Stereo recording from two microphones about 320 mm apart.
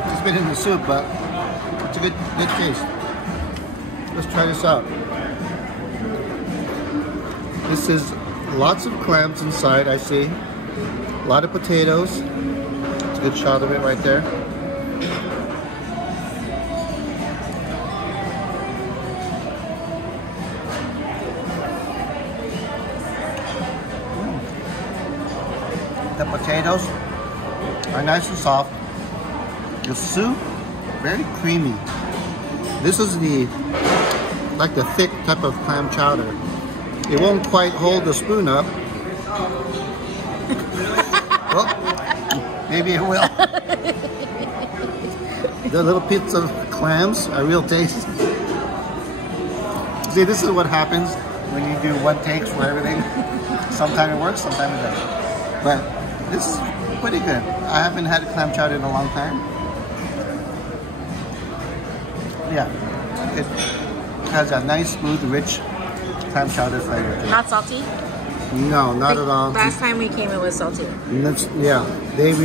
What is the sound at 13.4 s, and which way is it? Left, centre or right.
A man's voice, centre.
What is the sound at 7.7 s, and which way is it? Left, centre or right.
A man's voice, centre.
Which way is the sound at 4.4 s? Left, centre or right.
Centre.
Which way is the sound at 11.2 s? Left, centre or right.
Centre.